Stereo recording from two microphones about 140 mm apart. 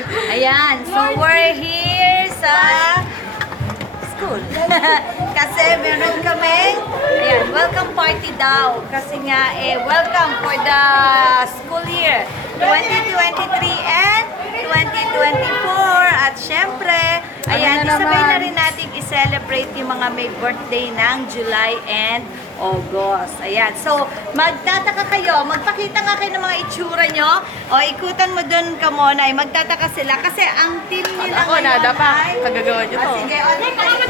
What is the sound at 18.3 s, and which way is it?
Music, 20° right (ahead or behind).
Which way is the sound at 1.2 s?
10° right (ahead or behind).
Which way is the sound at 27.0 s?
30° right (ahead or behind).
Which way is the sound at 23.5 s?
15° right (ahead or behind).